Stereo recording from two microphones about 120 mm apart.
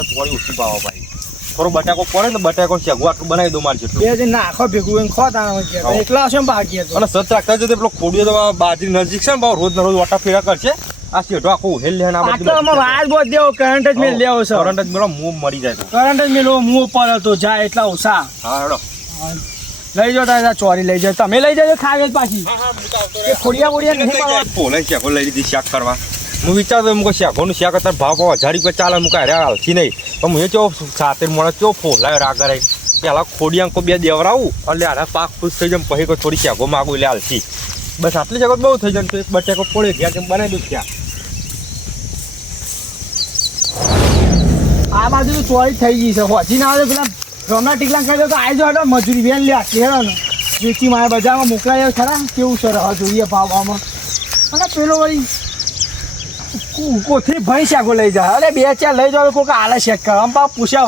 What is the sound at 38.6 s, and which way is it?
Speech, 5° right (ahead or behind).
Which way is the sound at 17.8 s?
15° right (ahead or behind).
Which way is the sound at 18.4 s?
Centre (ahead or behind).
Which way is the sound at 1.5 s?
15° right (ahead or behind).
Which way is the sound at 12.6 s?
10° right (ahead or behind).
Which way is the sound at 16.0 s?
25° right (ahead or behind).